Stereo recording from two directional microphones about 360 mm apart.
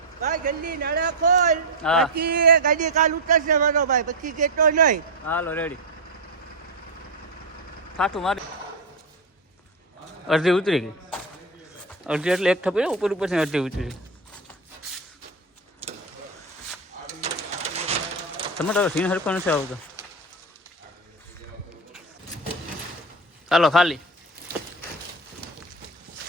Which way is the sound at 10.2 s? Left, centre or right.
Centre.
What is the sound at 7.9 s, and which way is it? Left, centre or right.
Speech, centre.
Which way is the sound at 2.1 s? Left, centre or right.
Right.